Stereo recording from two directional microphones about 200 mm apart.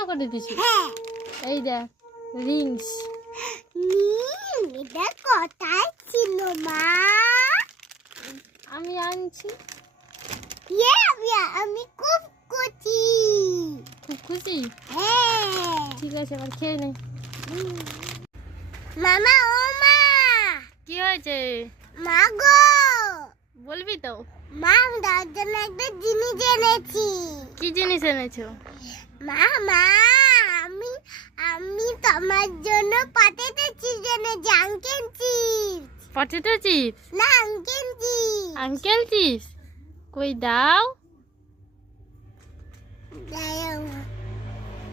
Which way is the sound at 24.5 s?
20° left (ahead or behind).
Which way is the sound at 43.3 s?
15° left (ahead or behind).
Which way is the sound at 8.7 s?
15° left (ahead or behind).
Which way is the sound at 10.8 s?
5° left (ahead or behind).